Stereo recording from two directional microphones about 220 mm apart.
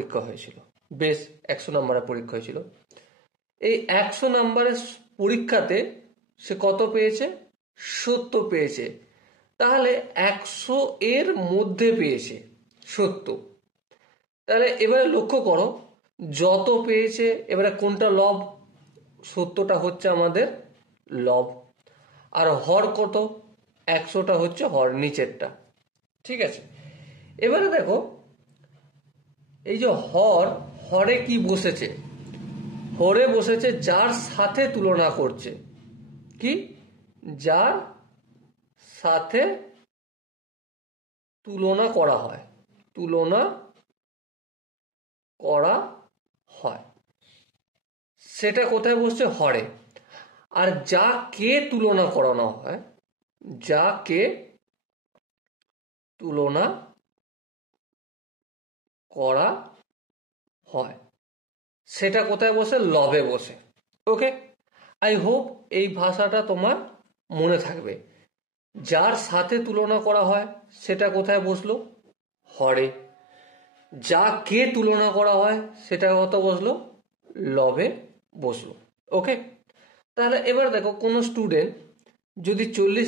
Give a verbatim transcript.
পরীক্ষা হয়েছিল, বেশ একশো নম্বরের পরীক্ষা হয়েছিল। এই একশো নম্বরের পরীক্ষাতে সে কত পেয়েছে? সত্তর পেয়েছে। তাহলে একশো এর মধ্যে পেয়েছে সত্তর। তাহলে এবারে লক্ষ্য করো, যত পেয়েছে এবারে কোনটা লব? সত্তরটা হচ্ছে আমাদের লব, আর হর কত? একশোটা হচ্ছে হর, নিচেরটা। ঠিক আছে, এবারে দেখো এই যে হর, হরে কি বসেছে? হরে বসেছে যার সাথে তুলনা করছে। কি? যার সাথে তুলনা করা হয়, তুলনা করা হয় সেটা কোথায় বসছে? হরে। আর যা কে তুলনা করানো হয়, যা কে তুলনা করা হয় সেটা কোথায় বসে? লবে বসে। ওকে, আই হোপ এই ভাষাটা তোমার মনে থাকবে। যার সাথে তুলনা করা হয় সেটা কোথায় বসলো? হরে। যা কে তুলনা করা হয় সেটা কত বসলো? লবে বসলো। ওকে, তাহলে এবার দেখো কোনো স্টুডেন্ট যদি চল্লিশ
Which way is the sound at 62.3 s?
45° right (ahead or behind).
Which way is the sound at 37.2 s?
40° right (ahead or behind).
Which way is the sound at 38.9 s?
40° right (ahead or behind).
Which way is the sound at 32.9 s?
40° right (ahead or behind).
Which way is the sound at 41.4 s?
40° right (ahead or behind).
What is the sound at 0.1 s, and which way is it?
Speech, 35° right (ahead or behind).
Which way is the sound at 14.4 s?
45° right (ahead or behind).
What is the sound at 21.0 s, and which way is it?
A man's voice, 40° right (ahead or behind).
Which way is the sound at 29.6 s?
40° right (ahead or behind).